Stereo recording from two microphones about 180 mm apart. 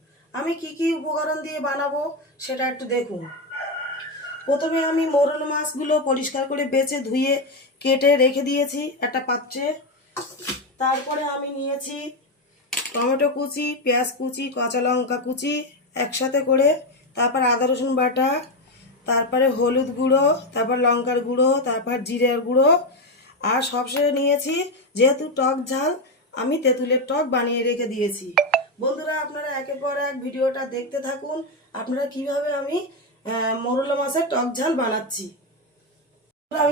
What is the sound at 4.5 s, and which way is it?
Speech, 30° left (ahead or behind).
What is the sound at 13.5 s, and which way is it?
Speech, 60° left (ahead or behind).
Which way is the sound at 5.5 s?
45° left (ahead or behind).